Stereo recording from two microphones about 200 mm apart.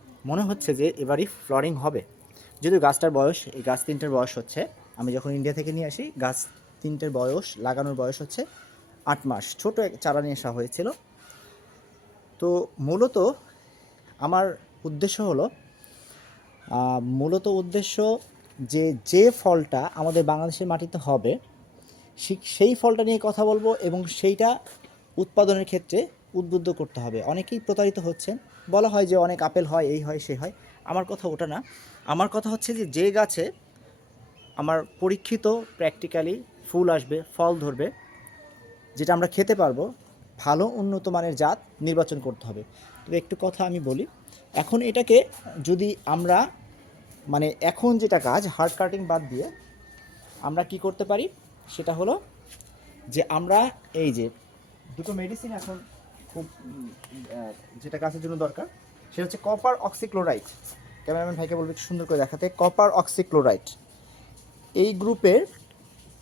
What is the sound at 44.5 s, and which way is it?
Speech, 30° left (ahead or behind).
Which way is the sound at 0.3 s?
10° left (ahead or behind).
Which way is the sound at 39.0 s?
15° left (ahead or behind).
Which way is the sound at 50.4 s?
25° left (ahead or behind).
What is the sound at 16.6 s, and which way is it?
Speech, 25° left (ahead or behind).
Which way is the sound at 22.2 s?
25° left (ahead or behind).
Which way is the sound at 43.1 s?
40° left (ahead or behind).